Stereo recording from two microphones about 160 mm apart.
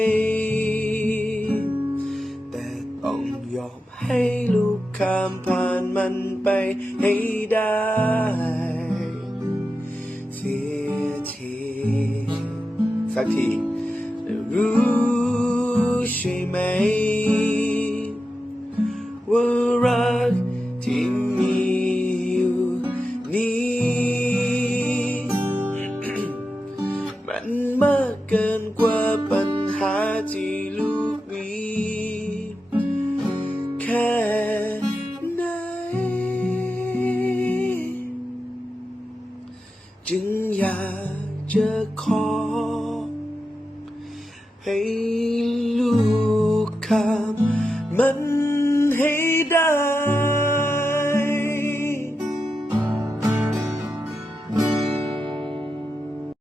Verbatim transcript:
แต่ต้องยอมให้ลูกข้ามผ่านมันไปให้ได้เสียทีสักทีรู้ใช่ไหมว่ารักที่มีอยู่นี้มันมากเกินกว่าปัญหาที่ลูกมีแค่ไหนจึงอยากจะขอให้ลูกข้ามมันให้ได้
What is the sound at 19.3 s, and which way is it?
Music, 10° left (ahead or behind).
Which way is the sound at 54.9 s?
35° right (ahead or behind).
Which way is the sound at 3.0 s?
Centre (ahead or behind).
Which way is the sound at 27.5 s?
10° left (ahead or behind).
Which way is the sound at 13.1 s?
10° left (ahead or behind).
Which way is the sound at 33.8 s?
10° left (ahead or behind).